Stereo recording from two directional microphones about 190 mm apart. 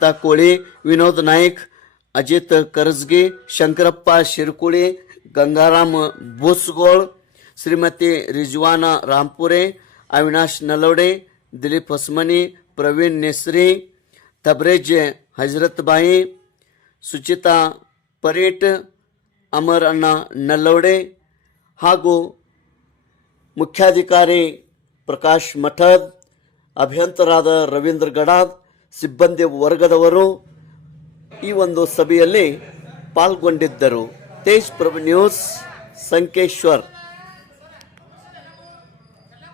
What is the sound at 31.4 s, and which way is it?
A man's voice, 35° left (ahead or behind).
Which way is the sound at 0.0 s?
45° left (ahead or behind).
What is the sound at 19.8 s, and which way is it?
Speech, 45° left (ahead or behind).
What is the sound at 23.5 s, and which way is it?
A man's voice, 35° left (ahead or behind).